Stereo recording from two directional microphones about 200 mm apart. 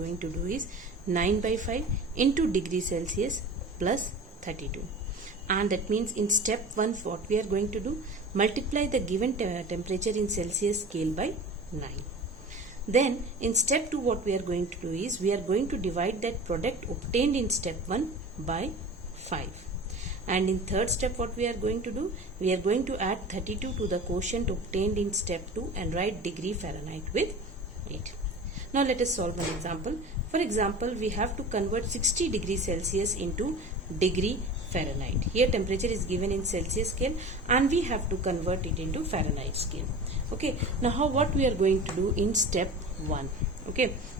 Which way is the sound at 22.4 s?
35° right (ahead or behind).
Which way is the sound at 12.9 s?
35° right (ahead or behind).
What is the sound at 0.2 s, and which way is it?
A woman's voice, 40° right (ahead or behind).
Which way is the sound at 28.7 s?
40° right (ahead or behind).